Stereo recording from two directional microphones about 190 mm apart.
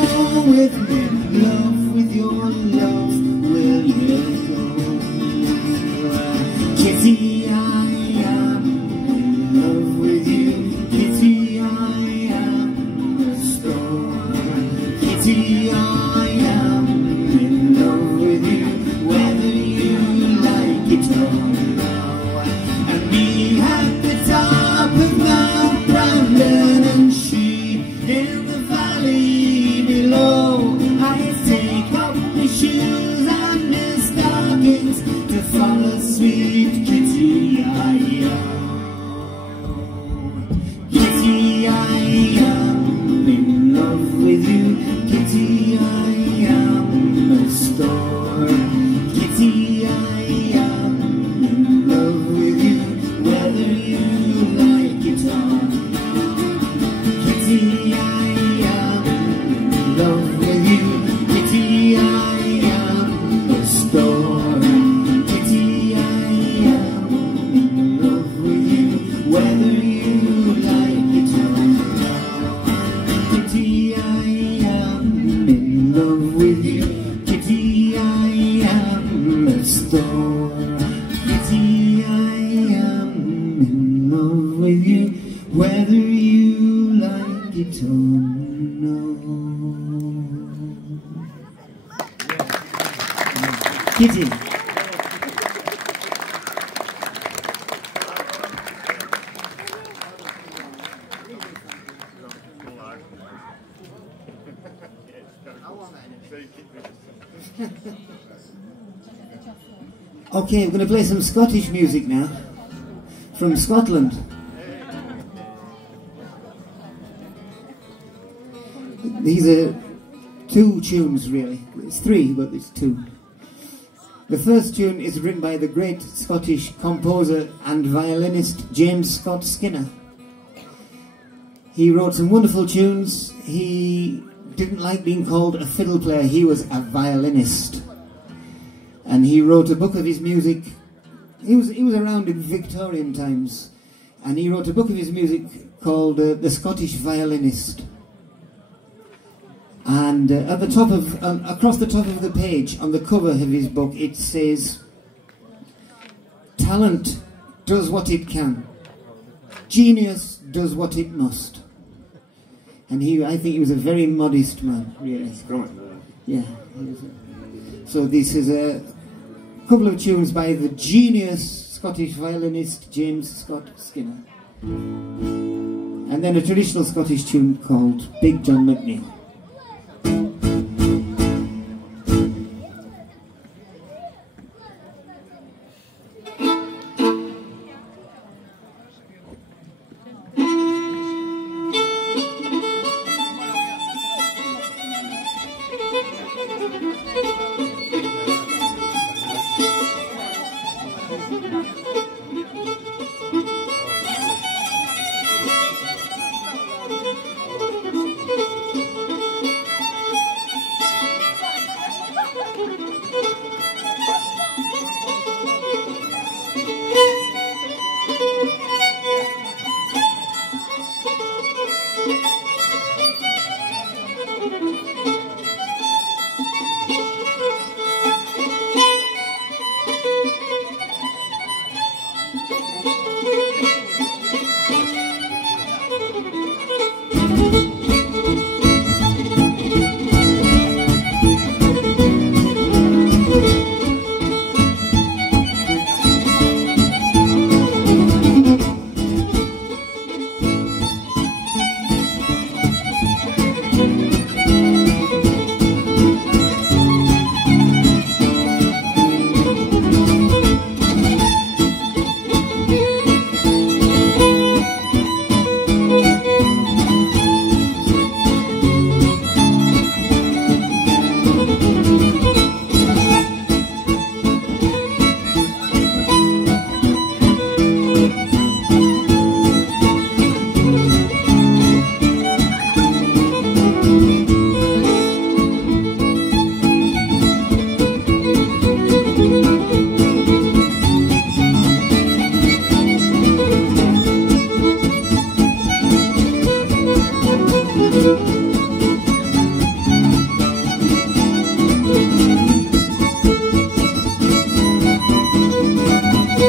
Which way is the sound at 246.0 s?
40° right (ahead or behind).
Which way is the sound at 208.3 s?
40° right (ahead or behind).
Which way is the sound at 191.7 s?
40° right (ahead or behind).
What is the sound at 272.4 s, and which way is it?
Music, 40° right (ahead or behind).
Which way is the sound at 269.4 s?
40° right (ahead or behind).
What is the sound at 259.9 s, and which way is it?
Music, 40° right (ahead or behind).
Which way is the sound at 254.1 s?
40° right (ahead or behind).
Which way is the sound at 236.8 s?
40° right (ahead or behind).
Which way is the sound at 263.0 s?
40° right (ahead or behind).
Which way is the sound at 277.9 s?
40° right (ahead or behind).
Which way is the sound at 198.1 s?
40° right (ahead or behind).